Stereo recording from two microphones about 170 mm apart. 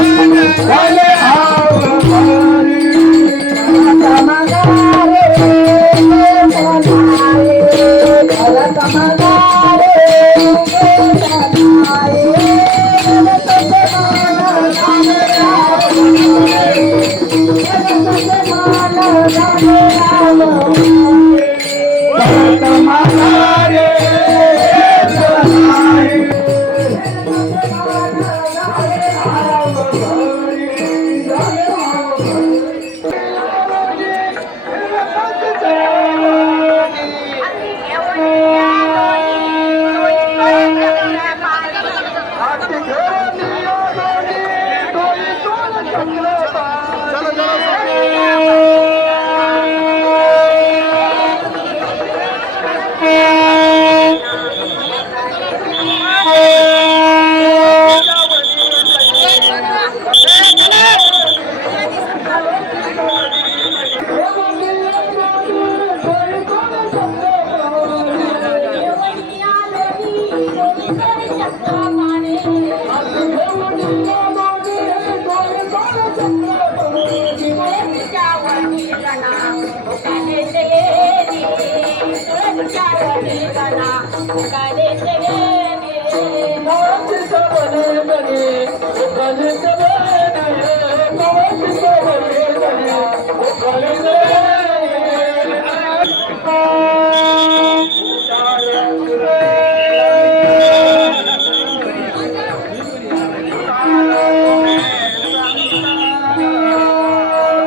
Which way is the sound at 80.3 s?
55° right (ahead or behind).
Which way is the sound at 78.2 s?
55° right (ahead or behind).